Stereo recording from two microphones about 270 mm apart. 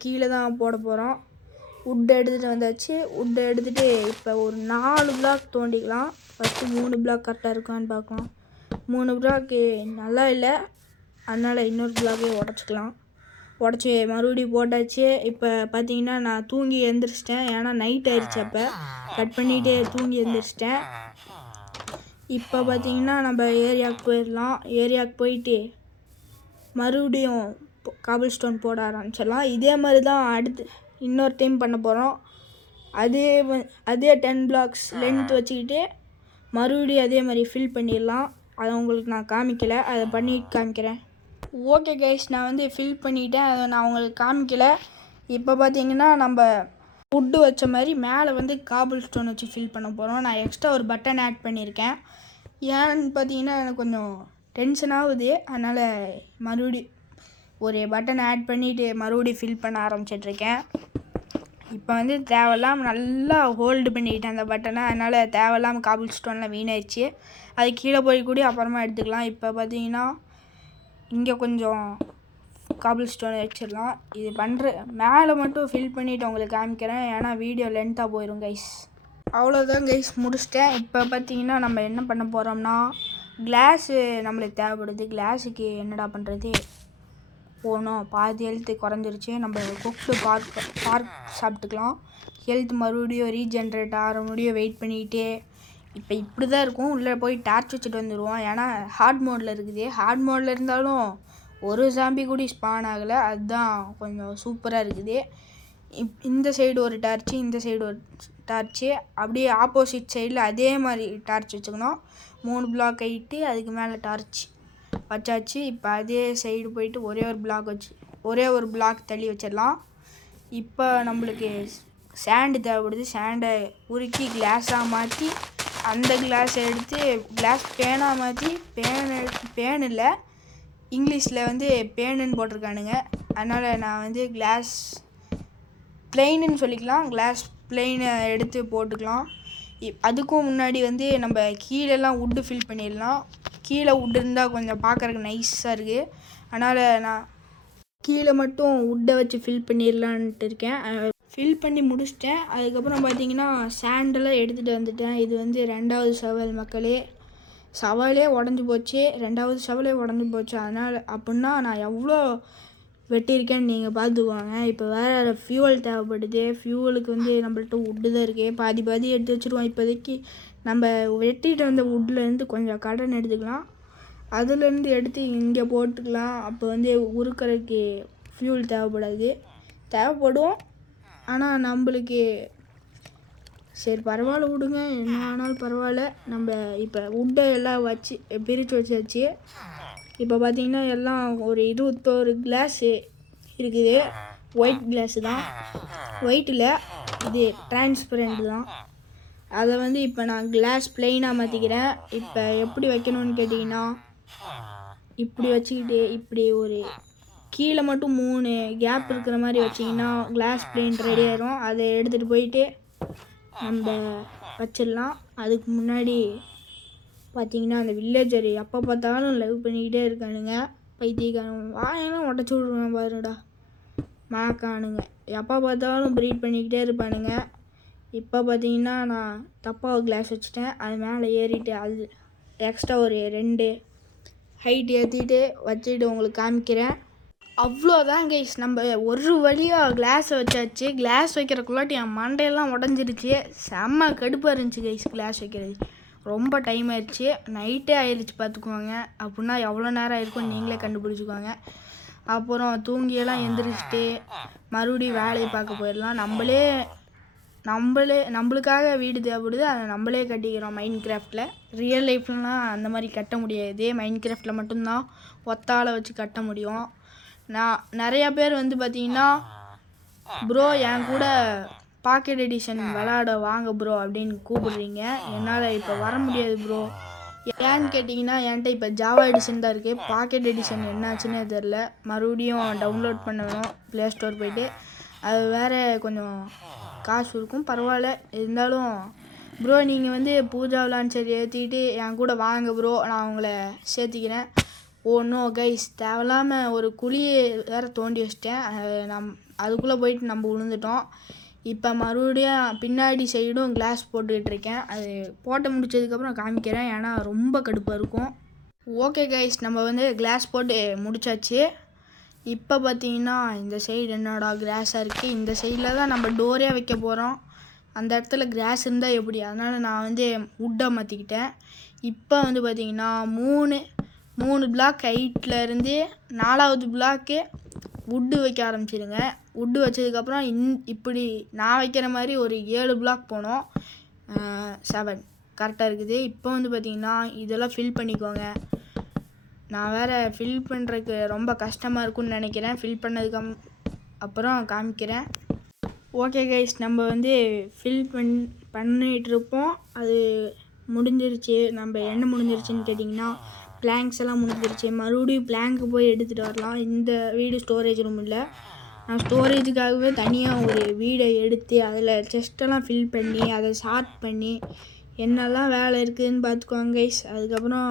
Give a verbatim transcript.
கீழே தான் போட போகிறோம். உட் எடுத்துகிட்டு வந்தாச்சு. உட் எடுத்துகிட்டு இப்போ ஒரு நாலு பிளாக் தோண்டிக்கலாம். ஃபஸ்ட்டு மூணு பிளாக் கரெக்டாக இருக்கான்னு பார்க்கலாம். மூணு பிளாக்கு நல்லா இல்லை, அதனால் இன்னொரு பிளாக்கே உடச்சிக்கலாம். உடச்சி மறுபடியும் போட்டாச்சு. இப்போ பார்த்தீங்கன்னா நான் தூங்கி எழுந்திரிச்சிட்டேன், ஏன்னா நைட் ஆயிடுச்சு. அப்போ கட் பண்ணிகிட்டே தூங்கி எழுந்திரிச்சிட்டேன். இப்போ பார்த்தீங்கன்னா நம்ம ஏரியாவுக்கு போயிடலாம். ஏரியாவுக்கு போயிட்டு மறுபடியும் காபிள் ஸ்டோன் போட ஆரம்பிச்சிடலாம். இதே மாதிரி தான் அடுத்து இன்னொரு டைம் பண்ண போகிறோம். அதே அதே டென் பிளாக்ஸ் லென்த் வச்சுக்கிட்டு மறுபடியும் அதே மாதிரி ஃபில் பண்ணிடலாம். அதை உங்களுக்கு நான் காமிக்கலை, அதை பண்ணிட்டு காமிக்கிறேன். ஓகே கைஸ், நான் வந்து ஃபில் பண்ணிவிட்டேன், அதை நான் உங்களுக்கு காமிக்கலை. இப்போ பார்த்தீங்கன்னா நம்ம உட்டு வச்ச மாதிரி மேலே வந்து காபிள் ஸ்டோன் வச்சு ஃபில் பண்ண போகிறோம். நான் எக்ஸ்ட்ரா ஒரு பட்டன் ஆட் பண்ணியிருக்கேன். ஏன்னு பார்த்தீங்கன்னா எனக்கு கொஞ்சம் டென்ஷன் ஆகுது, அதனால் மறுபடி ஒரு பட்டன் ஆட் பண்ணிவிட்டு மறுபடியும் ஃபில் பண்ண ஆரம்பிச்சிட்ருக்கேன். இப்போ வந்து தேவையில்லாமல் நல்லா ஹோல்டு பண்ணிக்கிட்டேன் அந்த பட்டனை, அதனால் தேவையில்லாமல் காபிள் ஸ்டோன்லாம் வீணாயிடுச்சு. அது கீழே போய் கூட அப்புறமா எடுத்துக்கலாம். இப்போ பார்த்தீங்கன்னா இங்கே கொஞ்சம் காபிள் ஸ்டோன் வச்சிடலாம். இது பண்ணுற மேலே மட்டும் ஃபில் பண்ணிவிட்டு உங்களுக்கு காமிக்கிறேன், ஏன்னா வீடியோ லென்த்தாக போயிடும் கைஸ். அவ்வளோதான் கைஸ், முடிச்சிட்டேன். இப்போ பார்த்தீங்கன்னா நம்ம என்ன பண்ண போகிறோம்னா கிளாஸு நம்மளுக்கு தேவைப்படுது. கிளாஸுக்கு என்னடா பண்ணுறது, போகணும் பாதி ஹெல்த்து குறைஞ்சிருச்சு. நம்ம குக்டு பார்க் பார்க் சாப்பிட்டுக்கலாம். ஹெல்த் மறுபடியும் ரீஜென்ரேட் ஆகிற முடியும் வெயிட் பண்ணிக்கிட்டே. இப்போ இப்படி தான் இருக்கும். உள்ளே போய் டார்ச் வச்சுட்டு வந்துடுவோம், ஏன்னா ஹார்ட் மோடில் இருக்குது. ஹார்ட் மோடில் இருந்தாலும் ஒரு ஜாம்பி கூட ஸ்பான் ஆகலை, அதுதான் கொஞ்சம் சூப்பராக இருக்குது. இப் இந்த சைடு ஒரு டார்ச்சு, இந்த சைடு ஒரு டார்ச்சு, அப்படியே ஆப்போசிட் சைடில் அதே மாதிரி டார்ச் வச்சுக்கணும். மூணு பிளாக் ஆகிட்டு அதுக்கு மேலே டார்ச் வச்சாச்சு. இப்போ அதே சைடு போயிட்டு ஒரே ஒரு பிளாக் வச்சு ஒரே ஒரு பிளாக் தள்ளி வச்சிடலாம். இப்போ நம்மளுக்கு சாண்டு தேவைப்படுது. சாண்டை உருக்கி கிளாஸாக மாற்றி அந்த கிளாஸை எடுத்து கிளாஸ் பேனாக மாற்றி பேன் பேன் இல்லை இங்கிலீஷில் வந்து பேனுன்னு போட்டிருக்கானுங்க, அதனால் நான் வந்து கிளாஸ் பிளெயின்னு சொல்லிக்கலாம். கிளாஸ் பிளெயினை எடுத்து போட்டுக்கலாம். அதுக்கும் முன்னாடி வந்து நம்ம கீழெல்லாம் உட்டு ஃபில் பண்ணிடலாம். கீழே உட்டு இருந்தால் கொஞ்சம் பார்க்குறதுக்கு நைஸாக இருக்குது, அதனால் நான் கீழே மட்டும் உட்டை வச்சு ஃபில் பண்ணிடலான்ட்டு இருக்கேன். ஃபில் பண்ணி முடிச்சிட்டேன். அதுக்கப்புறம் பார்த்தீங்கன்னா சாண்டெல்லாம் எடுத்துகிட்டு வந்துட்டேன். இது வந்து ரெண்டாவது சவால் மக்களே. சவாலே உடஞ்சி போச்சு, ரெண்டாவது சவாலே உடஞ்சி போச்சு. அதனால் அப்படின்னா நான் எவ்வளோ வெட்டியிருக்கேன்னு நீங்கள் பார்த்துக்குவாங்க. இப்போ வேறு ஃபியூவல் தேவைப்படுது. ஃபியூவலுக்கு வந்து நம்மள்ட்ட உட்டு தான் இருக்குது. பாதி பாதி எடுத்து வச்சுருவோம். இப்போதைக்கு நம்ம வெட்டிட்டு வந்த உட்லேருந்து கொஞ்சம் கடன் எடுத்துக்கலாம். அதுலேருந்து எடுத்து இங்கே போட்டுக்கலாம். அப்போ வந்து உருக்கிறதுக்கு ஃபியூல் தேவைப்படாது. தேவைப்படும், ஆனால் நம்மளுக்கு சரி பரவாயில்ல விடுங்க, என்ன ஆனாலும் பரவாயில்ல. நம்ம இப்போ உட்டை எல்லாம் வச்சு பிரித்து வச்சாச்சு. இப்போ பார்த்திங்கன்னா எல்லாம் ஒரு இருபத்தோரு கிளாஸு இருக்குது. ஒயிட் கிளாஸு தான், ஒயிட்டில் இது டிரான்ஸ்பரண்ட் தான். அதை வந்து இப்போ நான் கிளாஸ் பிளெயினாக மாற்றிக்கிறேன். இப்போ எப்படி வைக்கணும்னு கேட்டிங்கன்னா இப்படி வச்சுக்கிட்டு இப்படி ஒரு கீழே மட்டும் மூணு கேப் இருக்கிற மாதிரி வச்சிங்கன்னா கிளாஸ் பிளேன் ரெடி ஆயிரும். அதை எடுத்துகிட்டு போயிட்டு நம்ம வச்சிடலாம். அதுக்கு முன்னாடி பார்த்திங்கன்னா அந்த வில்லேஜர் எப்போ பார்த்தாலும் லைவ் பண்ணிக்கிட்டே இருக்கானுங்க. பைத்தியக்காரன் வாயெல்லாம் உடச்சி விட்ருவேன் பாருடா மாக்கானுங்க. எப்போ பார்த்தாலும் ப்ரீட் பண்ணிக்கிட்டே இருப்பானுங்க. இப்போ பார்த்தீங்கன்னா நான் தப்பாக கிளாஸ் வச்சுட்டேன். அது மேலே ஏறிட்டு அது எக்ஸ்ட்ரா ஒரு ரெண்டு ஹைட் ஏற்றிட்டு வச்சுட்டு உங்களுக்கு காமிக்கிறேன். அவ்வளோதான் கைஸ், நம்ம ஒரு வழியாக கிளாஸை வச்சாச்சு. கிளாஸ் வைக்கிறக்குள்ளாட்டி என் மண்டையெல்லாம் உடஞ்சிருச்சு. செம்ம கடுப்பாக இருந்துச்சு கைஸ் கிளாஸ் வைக்கிறது. ரொம்ப டைம் ஆயிடுச்சு, நைட்டே ஆயிடுச்சு பார்த்துக்குவாங்க. அப்படின்னா எவ்வளோ நேரம் ஆயிருக்கும் நீங்களே கண்டுபிடிச்சிக்குவாங்க. அப்புறம் தூங்கியெல்லாம் எந்திரிச்சிட்டு மறுபடியும் வேலையை பார்க்க போயிடலாம். நம்மளே நம்மளே நம்மளுக்காக வீடு தேவைப்படுது, அதை நம்மளே கட்டிக்கிறோம். மைண்ட் கிராஃப்டில் ரியல் லைஃப்லாம் அந்த மாதிரி கட்ட முடியாது. மைண்ட் கிராஃப்டில் மட்டும்தான் ஒத்தால் வச்சு கட்ட முடியும். நான் நிறையா பேர் வந்து பார்த்திங்கன்னா ப்ரோ என் கூட பாக்கெட் எடிஷன் விளாட வாங்க ப்ரோ அப்படின்னு கூப்பிடுறீங்க. என்னால் இப்போ வர முடியாது ப்ரோ. ஏன்னு கேட்டிங்கன்னா என்கிட்ட இப்போ ஜாவா எடிஷன் தான் இருக்குது. பாக்கெட் எடிஷன் என்னாச்சுன்னே தெரில. மறுபடியும் டவுன்லோட் பண்ண வேணும் ப்ளே ஸ்டோர் போய்ட்டு. அது வேறு கொஞ்சம் காசு இருக்கும், பரவாயில்ல. இருந்தாலும் ப்ரோ நீங்கள் வந்து பூஜா விளான்னு சரி ஏற்றிக்கிட்டு என் கூட வாங்க ப்ரோ, நான் உங்களை சேர்த்திக்கிறேன். ஓ நோ கைஸ், தேவையில்லாமல் ஒரு குழியை வேறு தோண்டி வச்சிட்டேன். நம் அதுக்குள்ளே போயிட்டு நம்ம விழுந்துட்டோம். இப்போ மறுபடியும் பின்னாடி சைடும் கிளாஸ் போட்டுக்கிட்டுருக்கேன். அது போட்டு முடிச்சதுக்கப்புறம் காமிக்கிறேன், ஏன்னா ரொம்ப கடுப்பாக இருக்கும். ஓகே கைஸ், நம்ம வந்து கிளாஸ் போட்டு முடிச்சாச்சு. இப்போ பார்த்தீங்கன்னா இந்த சைடு என்னோட கிராஸாக இருக்குது. இந்த சைடில் தான் நம்ம டோரே வைக்க போகிறோம். அந்த இடத்துல கிராஸ் இருந்தால் எப்படி, அதனால் நான் வந்து வுட்டை மாற்றிக்கிட்டேன். இப்போ வந்து பார்த்திங்கன்னா மூணு மூணு பிளாக் ஹைட்டில் இருந்து நாலாவது பிளாக்கு வுட்டு வைக்க ஆரம்பிச்சிடுங்க. வுட்டு வச்சதுக்கப்புறம் இன் இப்படி நான் வைக்கிற மாதிரி ஒரு ஏழு பிளாக் போனோம். செவன் கரெக்டாக இருக்குது. இப்போ வந்து பார்த்திங்கன்னா இதெல்லாம் ஃபில் பண்ணிக்கோங்க. நான் வேறு ஃபில் பண்ணுறதுக்கு ரொம்ப கஷ்டமாக இருக்குன்னு நினைக்கிறேன். ஃபில் பண்ணதுக்கு அப்புறம் காமிக்கிறேன். ஓகே கைஸ், நம்ம வந்து ஃபில் பண் பண்ணிகிட்ருப்போம். அது முடிஞ்சிருச்சு. நம்ம என்ன முடிஞ்சிருச்சுன்னு கேட்டிங்கன்னா பிளாங்க்ஸ் எல்லாம் முடிஞ்சிருச்சு. மறுபடியும் பிளாங்க்கு போய் எடுத்துகிட்டு வரலாம். இந்த வீடு ஸ்டோரேஜ் ரூம் இல்லை. நான் ஸ்டோரேஜுக்காகவே தனியாக ஒரு வீடை எடுத்து அதில் செஸ்ட்டெல்லாம் ஃபில் பண்ணி அதை ஷார்ட் பண்ணி என்னெல்லாம் வேலை இருக்குதுன்னு பார்த்துக்குவாங்க கைஸ். அதுக்கப்புறம்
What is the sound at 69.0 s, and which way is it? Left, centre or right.
Speech, centre.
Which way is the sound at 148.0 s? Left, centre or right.
Centre.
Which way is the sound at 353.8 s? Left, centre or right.
Centre.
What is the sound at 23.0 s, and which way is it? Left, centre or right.
Speech, centre.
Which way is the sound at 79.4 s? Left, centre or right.
Centre.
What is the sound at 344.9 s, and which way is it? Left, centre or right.
Speech, centre.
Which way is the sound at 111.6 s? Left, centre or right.
Centre.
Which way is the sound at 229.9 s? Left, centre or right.
Centre.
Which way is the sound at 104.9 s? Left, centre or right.
Centre.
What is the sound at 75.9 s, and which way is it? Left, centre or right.
A woman's voice, centre.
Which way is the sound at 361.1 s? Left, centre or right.
Centre.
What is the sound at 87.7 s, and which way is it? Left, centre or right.
A woman's voice, centre.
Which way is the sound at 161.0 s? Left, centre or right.
Centre.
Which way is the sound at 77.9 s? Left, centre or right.
Right.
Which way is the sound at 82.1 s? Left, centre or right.
Centre.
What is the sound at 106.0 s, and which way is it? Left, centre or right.
A woman's voice, right.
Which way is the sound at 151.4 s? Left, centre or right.
Left.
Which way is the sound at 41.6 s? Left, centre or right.
Centre.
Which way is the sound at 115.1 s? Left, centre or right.
Centre.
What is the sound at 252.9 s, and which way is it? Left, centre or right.
Speech, centre.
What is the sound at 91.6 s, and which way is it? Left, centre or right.
A woman's voice, centre.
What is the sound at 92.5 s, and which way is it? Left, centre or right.
A woman's voice, centre.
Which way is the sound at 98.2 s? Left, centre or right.
Centre.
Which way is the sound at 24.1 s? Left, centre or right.
Centre.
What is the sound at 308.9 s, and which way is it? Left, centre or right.
A woman's voice, centre.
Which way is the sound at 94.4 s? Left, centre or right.
Centre.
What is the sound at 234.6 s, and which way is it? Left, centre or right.
A woman's voice, left.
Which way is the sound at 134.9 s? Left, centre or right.
Centre.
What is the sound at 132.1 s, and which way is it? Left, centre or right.
A woman's voice, centre.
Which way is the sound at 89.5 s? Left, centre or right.
Centre.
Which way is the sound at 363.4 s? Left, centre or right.
Centre.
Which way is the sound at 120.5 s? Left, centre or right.
Centre.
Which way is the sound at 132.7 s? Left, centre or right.
Centre.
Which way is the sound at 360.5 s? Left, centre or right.
Centre.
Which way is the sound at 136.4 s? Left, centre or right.
Centre.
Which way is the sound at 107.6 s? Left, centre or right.
Centre.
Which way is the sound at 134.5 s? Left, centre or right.
Centre.